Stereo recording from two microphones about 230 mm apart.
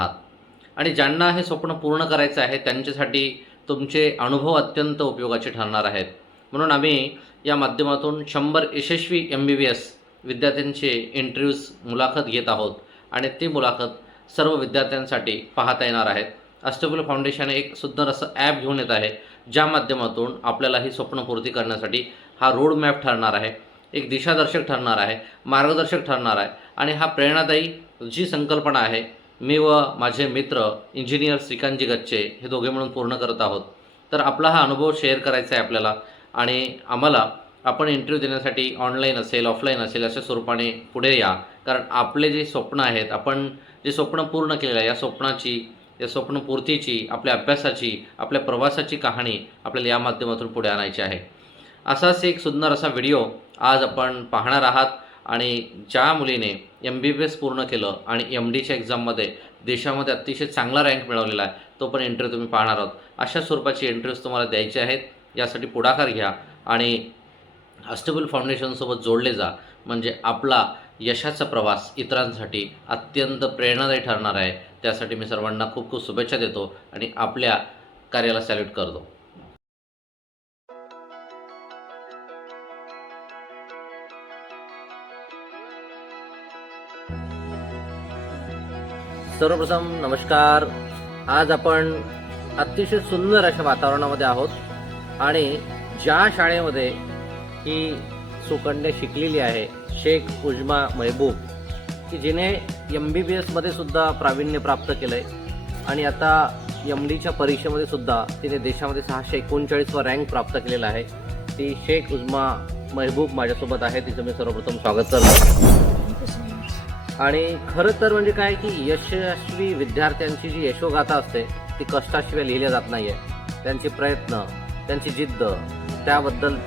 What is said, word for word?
आणि ज्यांना हे स्वप्न पूर्ण करायचं आहे त्यांच्यासाठी तुमचे अनुभव अत्यंत उपयोगाचे ठरणार आहेत. म्हणून आम्ही या माध्यमातून शंभर यशस्वी एम बी बी एस विद्यार्थ्यांचे इंटरव्ह्यूज मुलाखत घेत आहोत आणि ती मुलाखत सर्व विद्यार्थ्यांसाठी पाहता येणार आहेत. अष्टकुल फाउंडेशन एक सुंदर असं ॲप घेऊन येत आहे, ज्या माध्यमातून आपल्याला ही स्वप्नपूर्ती करण्यासाठी हा रोड मॅप ठरणार आहे, एक दिशादर्शक ठरणार आहे, मार्गदर्शक ठरणार आहे. आणि हा प्रेरणादायी जी संकल्पना आहे मी व माझे मित्र इंजिनियर श्रीकांतजी गच्चे हे दोघे म्हणून पूर्ण करत आहोत. तर आपला हा अनुभव शेअर करायचा आहे आपल्याला आणि आम्हाला आपण इंटरव्ह्यू देण्यासाठी ऑनलाईन असेल ऑफलाईन असेल अशा स्वरूपाने पुढे या. कारण आपले जे स्वप्न आहेत, आपण जे स्वप्न पूर्ण केलेलं आहे, या स्वप्नाची या स्वप्नपूर्तीची, आपल्या अभ्यासाची, आपल्या प्रवासाची कहाणी आपल्याला या माध्यमातून पुढे आणायची आहे. असाच एक सुंदर असा व्हिडिओ आज आपण पाहणार आहात. आणि ज्या मुलीने एम बी बी एस पूर्ण केलं आणि एम डीच्या एक्झाममध्ये देशामध्ये अतिशय चांगला रँक मिळवलेला आहे, तो पण इंटरव्ह्यू तुम्ही पाहणार आहोत. अशा स्वरूपाची इंटरव्ह्यूज तुम्हाला द्यायचे आहेत. यासाठी पुढाकार घ्या आणि अष्टकुल फाउंडेशनसोबत जोडले जा. म्हणजे आपला यशाचा प्रवास इतरांसाठी अत्यंत प्रेरणादायी ठरणार आहे. त्यासाठी मी सर्वांना खूप खूप शुभेच्छा देतो आणि आपल्या कार्याला सॅल्यूट करतो. सर्वप्रथम नमस्कार. आज आपण अतिशय सुंदर अशा वातावरणामध्ये आहोत आणि ज्या शाळेमध्ये ही सुकन्या शिकलेली आहे, शेख उजमा महबूब, की जिने एम बी बी एसमध्ये सुद्धा प्रावीण्य प्राप्त केलं आहे आणि आता एम डीच्या परीक्षेमध्ये सुद्धा तिने देशामध्ये सहाशे एकोणचाळीसवा रँक प्राप्त केलेला आहे. ती शेख उजमा महबूब माझ्यासोबत आहे. तिचं मी सर्वप्रथम स्वागत करतो. आणि खरं तर म्हणजे काय की यशस्वी विद्यार्थ्यांची जी यशोगाथा असते ती कष्टाशिवाय लिहिल्या जात नाही आहे. त्यांचे प्रयत्न, त्यांची जिद्द, त्याबद्दल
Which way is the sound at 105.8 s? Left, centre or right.
Centre.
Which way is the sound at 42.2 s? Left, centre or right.
Centre.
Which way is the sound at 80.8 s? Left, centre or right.
Centre.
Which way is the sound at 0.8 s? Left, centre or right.
Centre.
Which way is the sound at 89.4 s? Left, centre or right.
Centre.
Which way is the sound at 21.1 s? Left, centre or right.
Centre.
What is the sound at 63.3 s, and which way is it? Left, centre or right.
Speech, centre.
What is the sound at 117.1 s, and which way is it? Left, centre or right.
Speech, centre.